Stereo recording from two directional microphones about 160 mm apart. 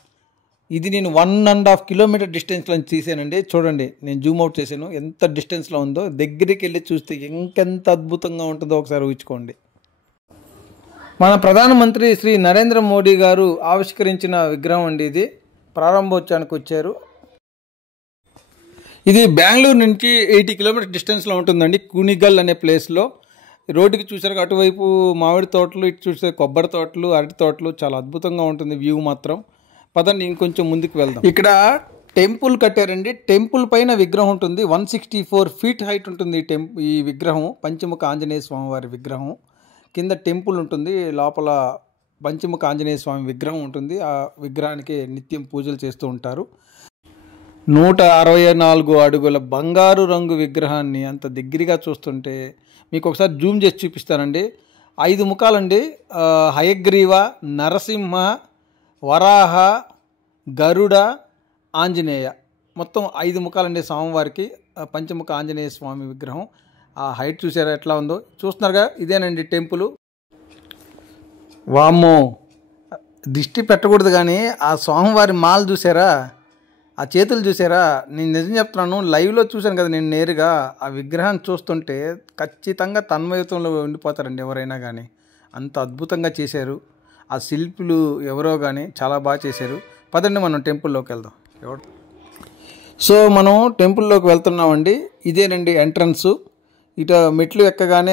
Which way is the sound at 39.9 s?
45° left (ahead or behind).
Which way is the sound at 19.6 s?
55° left (ahead or behind).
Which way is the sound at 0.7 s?
45° left (ahead or behind).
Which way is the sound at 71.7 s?
15° left (ahead or behind).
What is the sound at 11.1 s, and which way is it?
A man's voice, 35° left (ahead or behind).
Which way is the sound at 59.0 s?
30° left (ahead or behind).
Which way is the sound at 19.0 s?
50° left (ahead or behind).